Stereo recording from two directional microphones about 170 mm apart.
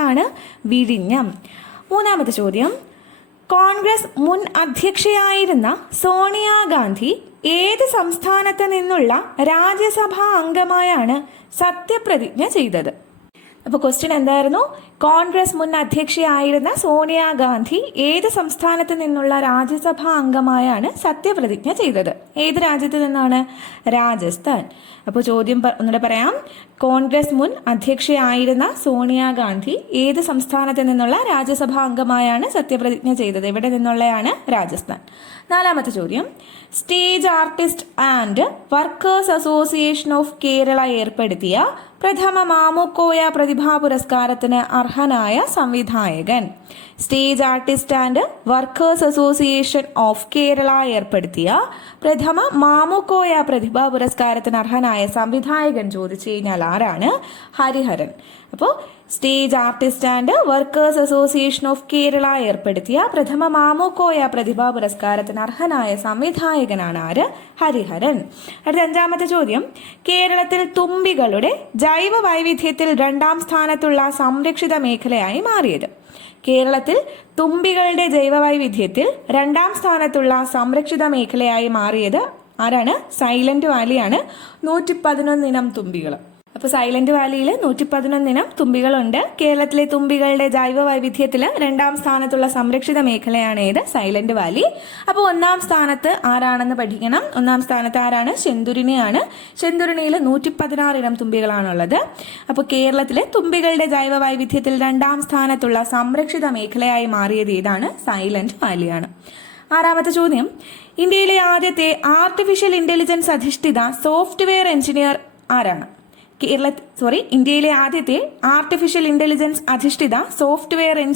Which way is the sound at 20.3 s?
35° left (ahead or behind).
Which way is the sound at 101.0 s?
35° left (ahead or behind).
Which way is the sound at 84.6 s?
20° left (ahead or behind).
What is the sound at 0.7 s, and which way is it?
A woman's voice, 45° left (ahead or behind).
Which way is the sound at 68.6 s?
40° left (ahead or behind).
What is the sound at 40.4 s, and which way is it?
A woman's voice, 35° left (ahead or behind).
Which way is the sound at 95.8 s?
45° left (ahead or behind).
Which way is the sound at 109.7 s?
20° left (ahead or behind).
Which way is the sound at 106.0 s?
20° left (ahead or behind).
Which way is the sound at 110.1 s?
40° left (ahead or behind).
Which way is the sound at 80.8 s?
30° left (ahead or behind).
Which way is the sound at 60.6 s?
35° left (ahead or behind).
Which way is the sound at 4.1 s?
25° left (ahead or behind).